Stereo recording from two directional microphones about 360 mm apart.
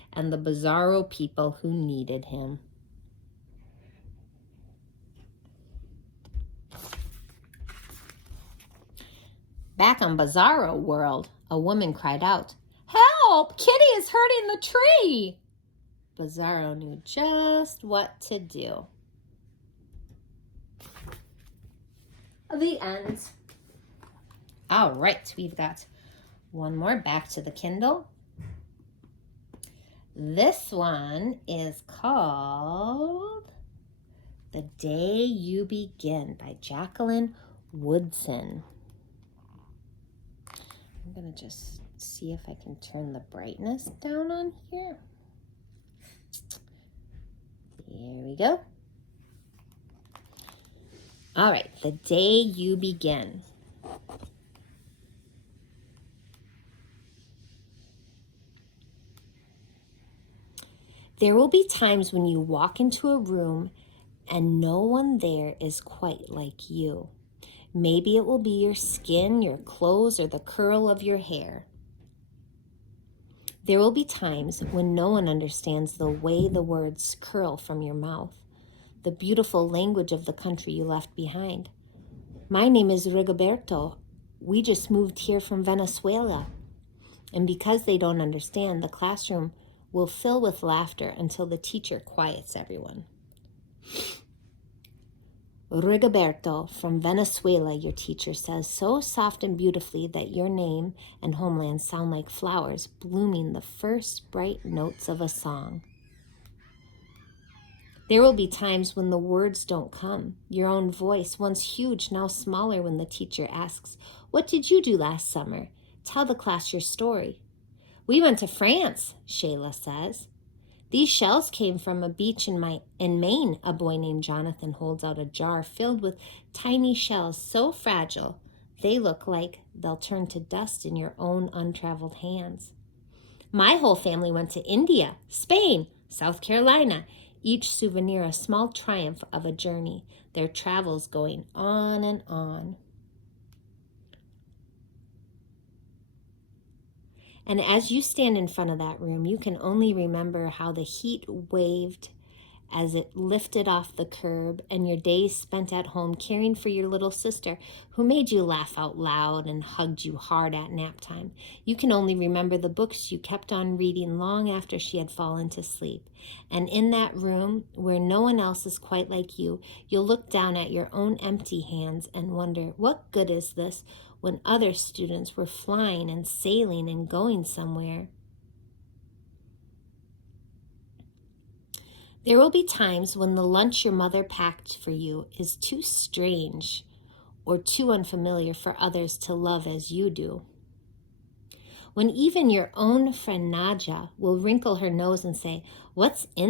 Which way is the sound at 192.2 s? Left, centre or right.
Centre.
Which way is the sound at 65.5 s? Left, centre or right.
Centre.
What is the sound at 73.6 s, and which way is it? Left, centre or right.
A woman's voice, centre.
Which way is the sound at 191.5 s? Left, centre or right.
Centre.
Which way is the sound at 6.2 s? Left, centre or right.
Centre.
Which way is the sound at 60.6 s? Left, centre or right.
Centre.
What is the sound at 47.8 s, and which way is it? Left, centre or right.
Speech, centre.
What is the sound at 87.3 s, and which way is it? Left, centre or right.
Speech, centre.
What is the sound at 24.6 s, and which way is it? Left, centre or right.
Speech, centre.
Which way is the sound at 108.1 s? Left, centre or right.
Centre.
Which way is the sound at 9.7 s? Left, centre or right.
Centre.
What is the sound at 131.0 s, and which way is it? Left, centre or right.
A woman's voice, centre.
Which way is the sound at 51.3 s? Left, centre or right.
Centre.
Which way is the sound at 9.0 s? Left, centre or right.
Centre.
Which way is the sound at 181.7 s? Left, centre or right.
Centre.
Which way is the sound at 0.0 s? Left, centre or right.
Centre.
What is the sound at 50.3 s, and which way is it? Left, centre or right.
Biting, centre.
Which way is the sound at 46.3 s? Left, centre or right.
Centre.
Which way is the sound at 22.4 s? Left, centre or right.
Centre.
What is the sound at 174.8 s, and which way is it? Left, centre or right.
Speech, centre.